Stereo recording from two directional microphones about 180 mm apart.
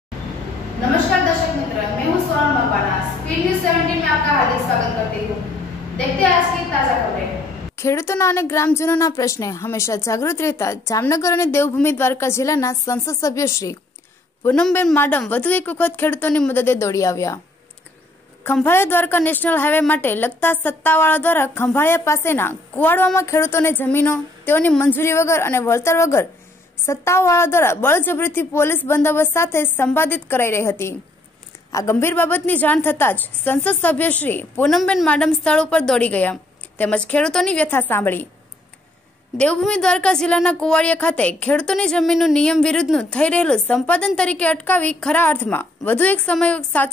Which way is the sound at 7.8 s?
15° left (ahead or behind).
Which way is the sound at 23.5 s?
10° left (ahead or behind).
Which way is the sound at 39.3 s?
5° left (ahead or behind).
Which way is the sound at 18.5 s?
15° left (ahead or behind).